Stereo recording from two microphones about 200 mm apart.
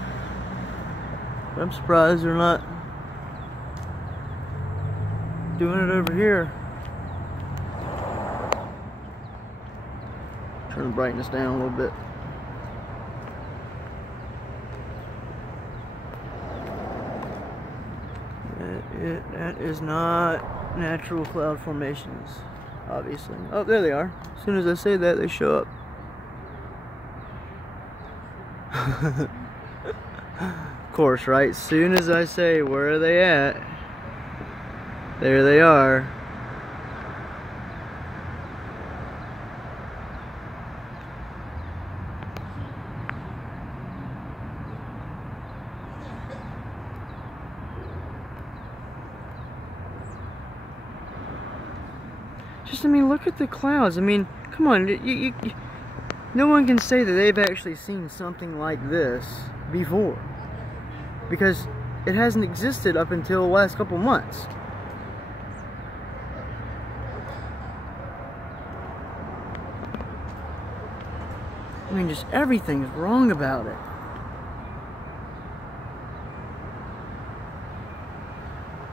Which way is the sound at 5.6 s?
15° left (ahead or behind).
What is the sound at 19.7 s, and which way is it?
Speech, centre (ahead or behind).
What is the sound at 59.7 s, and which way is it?
Speech, 10° left (ahead or behind).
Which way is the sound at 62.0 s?
20° left (ahead or behind).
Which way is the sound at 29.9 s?
Centre (ahead or behind).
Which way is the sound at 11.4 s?
5° left (ahead or behind).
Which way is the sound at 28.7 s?
Centre (ahead or behind).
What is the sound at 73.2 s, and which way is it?
Speech, 5° left (ahead or behind).